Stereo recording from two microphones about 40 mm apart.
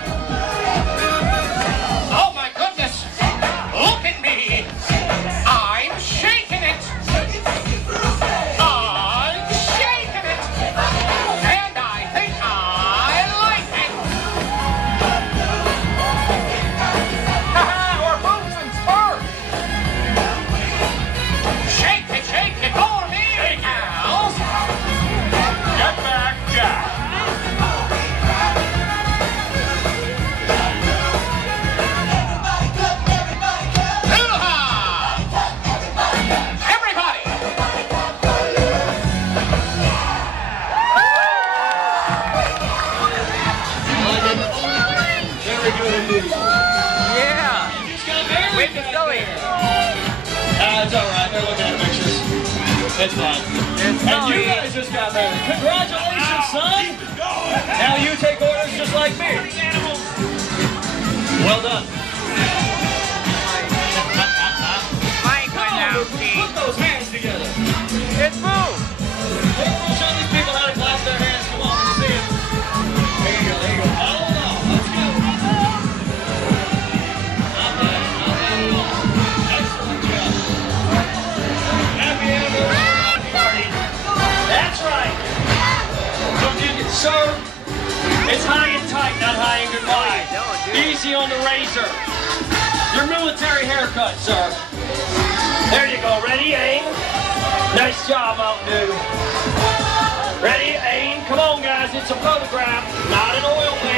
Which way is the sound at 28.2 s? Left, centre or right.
Left.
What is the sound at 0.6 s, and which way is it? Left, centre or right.
Music, left.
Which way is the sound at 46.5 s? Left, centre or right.
Centre.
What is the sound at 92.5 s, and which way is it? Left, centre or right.
Music, right.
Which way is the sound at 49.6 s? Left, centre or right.
Centre.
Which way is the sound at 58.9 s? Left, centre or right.
Centre.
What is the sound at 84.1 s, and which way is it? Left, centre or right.
Music, centre.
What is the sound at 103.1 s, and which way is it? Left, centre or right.
Music, right.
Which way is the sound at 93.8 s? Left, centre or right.
Centre.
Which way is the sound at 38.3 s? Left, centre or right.
Left.